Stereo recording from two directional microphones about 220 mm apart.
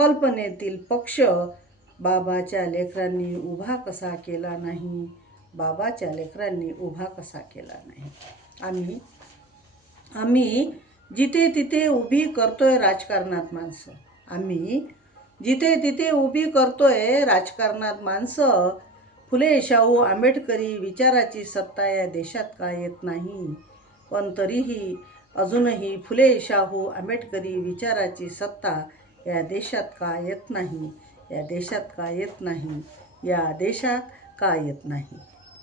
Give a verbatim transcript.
कल्पनेतील पक्ष बाबाच्या लेकरांनी उभा कसा केला नाही, बाबाच्या लेकरांनी उभा कसा केला नाही। आम्ही आम्ही जिथे तिथे उभी करतोय राजकारणात माणसं, आम्ही जिथे तिथे उभी करतोय राजकारणात माणसं। फुले शाहू आंबेडकरी विचाराची सत्ता या देशात का येत नाही, पण तरीही अजूनही फुले शाहू आंबेडकरी विचाराची सत्ता या देशात का येत नाही, या देशात का येत नाही, या देशात का येत नाही।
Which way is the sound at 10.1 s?
10° left (ahead or behind).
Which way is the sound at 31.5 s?
5° left (ahead or behind).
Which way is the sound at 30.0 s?
5° left (ahead or behind).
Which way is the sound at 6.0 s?
Centre (ahead or behind).